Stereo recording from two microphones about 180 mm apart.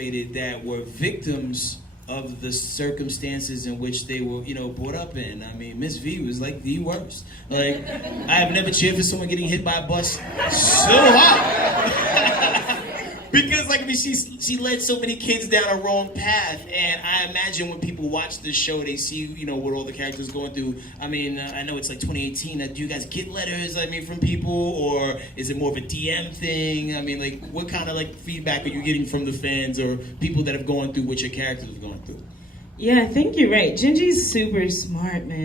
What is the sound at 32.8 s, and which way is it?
A man's voice, 50° left (ahead or behind).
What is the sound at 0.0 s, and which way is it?
Speech, 50° left (ahead or behind).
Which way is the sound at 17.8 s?
50° left (ahead or behind).